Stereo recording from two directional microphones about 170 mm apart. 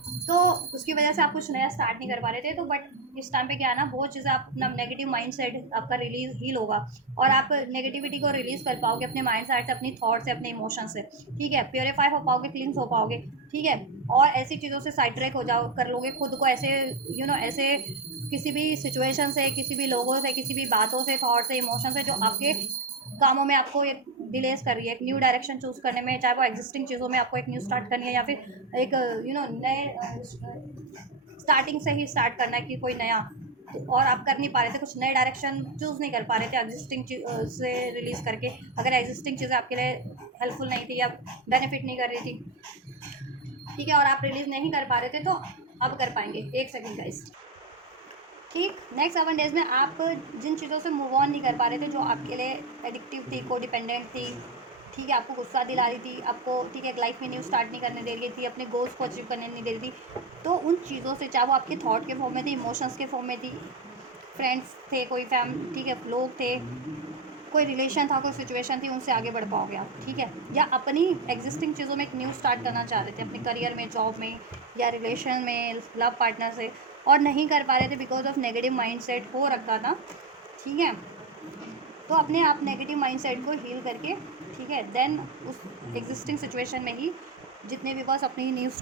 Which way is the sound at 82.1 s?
50° right (ahead or behind).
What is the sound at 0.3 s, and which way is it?
A woman's voice, 55° right (ahead or behind).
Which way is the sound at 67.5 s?
50° right (ahead or behind).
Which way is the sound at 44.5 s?
60° right (ahead or behind).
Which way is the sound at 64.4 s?
60° right (ahead or behind).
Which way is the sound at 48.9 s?
60° right (ahead or behind).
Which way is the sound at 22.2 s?
55° right (ahead or behind).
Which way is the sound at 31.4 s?
55° right (ahead or behind).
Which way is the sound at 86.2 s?
60° right (ahead or behind).